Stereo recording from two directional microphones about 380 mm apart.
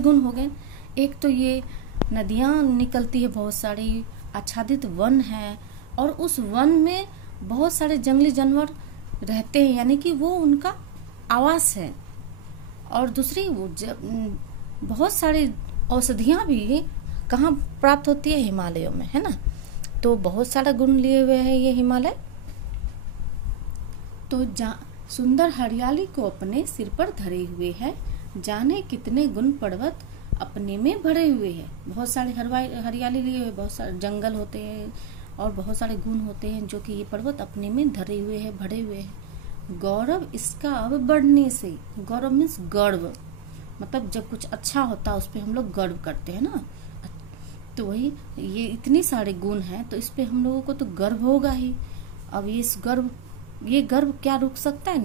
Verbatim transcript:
गुण हो गए। एक तो ये नदियाँ निकलती है बहुत सारी, आच्छादित वन है और उस वन में बहुत सारे जंगली जानवर रहते हैं, यानी कि वो उनका आवास है। और दूसरी वो बहुत सारी औषधियाँ भी कहाँ प्राप्त होती है, हिमालयों में, है ना। तो बहुत सारा गुण लिए हुए है ये हिमालय। तो जा सुंदर हरियाली को अपने सिर पर धरे हुए है, जाने कितने गुण पर्वत अपने में भरे हुए हैं। बहुत सारे हरियाली लिए हुए, बहुत सारे जंगल होते हैं और बहुत सारे गुण होते हैं जो कि ये पर्वत अपने में धरे हुए हैं, भरे हुए हैं। गौरव इसका अब बढ़ने से, गौरव मीन्स गर्व, मतलब जब कुछ अच्छा होता है उस पर हम लोग गर्व करते हैं ना, तो वही ये इतने सारे गुण हैं तो इस पे हम लोगों को तो गर्व होगा ही। अब ये इस गर्व ये गर्व क्या रुक सकता है?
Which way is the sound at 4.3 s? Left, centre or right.
Right.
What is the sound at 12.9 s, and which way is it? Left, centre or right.
A woman's voice, right.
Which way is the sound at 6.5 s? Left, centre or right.
Right.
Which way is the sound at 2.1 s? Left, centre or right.
Right.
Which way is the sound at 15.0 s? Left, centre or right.
Right.